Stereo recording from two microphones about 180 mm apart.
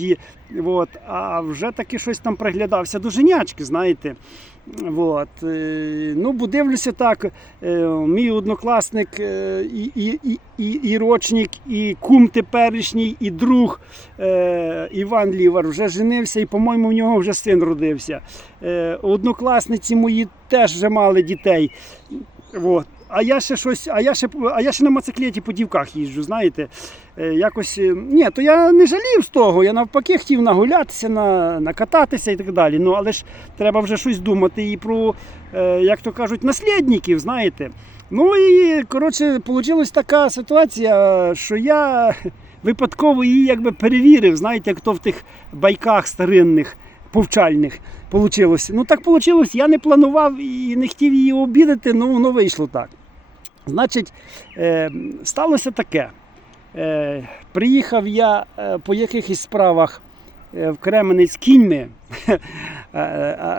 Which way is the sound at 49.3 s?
5° left (ahead or behind).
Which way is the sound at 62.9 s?
15° right (ahead or behind).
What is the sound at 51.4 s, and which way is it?
Speech, 15° right (ahead or behind).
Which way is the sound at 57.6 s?
20° right (ahead or behind).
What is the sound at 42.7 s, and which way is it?
Speech, 5° right (ahead or behind).